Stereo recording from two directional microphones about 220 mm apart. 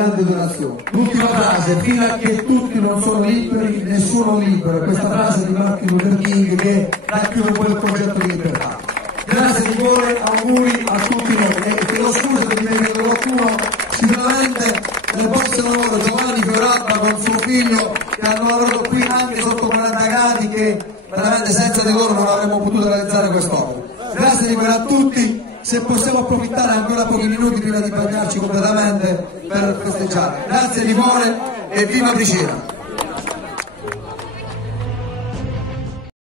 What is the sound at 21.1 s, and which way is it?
A man's voice, 50° right (ahead or behind).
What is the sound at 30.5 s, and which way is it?
A man's voice, 50° right (ahead or behind).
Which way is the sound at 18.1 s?
55° right (ahead or behind).